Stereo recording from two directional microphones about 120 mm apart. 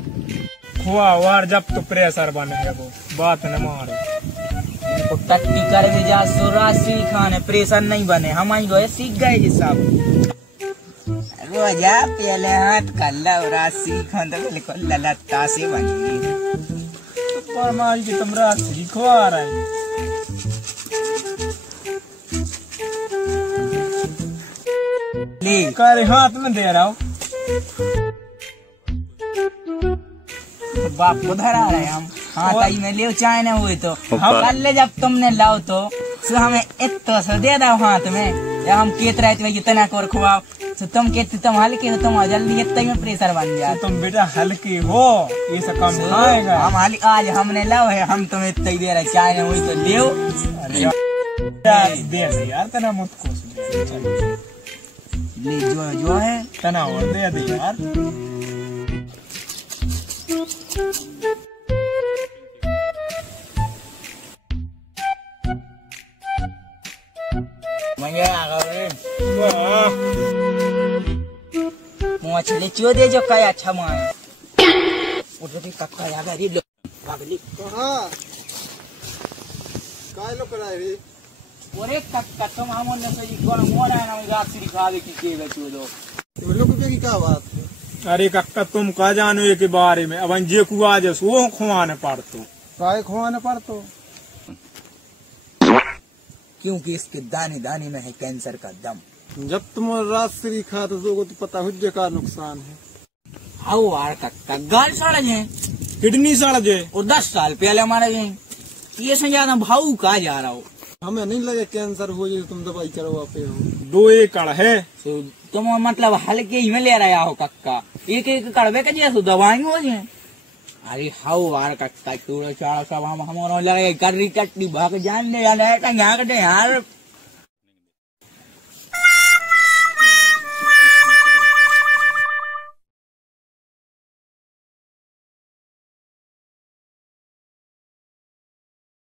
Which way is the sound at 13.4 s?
25° right (ahead or behind).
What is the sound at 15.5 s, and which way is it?
Speech, 5° right (ahead or behind).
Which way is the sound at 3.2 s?
20° right (ahead or behind).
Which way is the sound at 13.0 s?
35° right (ahead or behind).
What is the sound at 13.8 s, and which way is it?
Music, 15° right (ahead or behind).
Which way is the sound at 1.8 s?
45° right (ahead or behind).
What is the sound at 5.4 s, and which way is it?
Speech, centre (ahead or behind).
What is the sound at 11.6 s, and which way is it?
Music, 15° right (ahead or behind).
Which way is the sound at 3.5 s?
Centre (ahead or behind).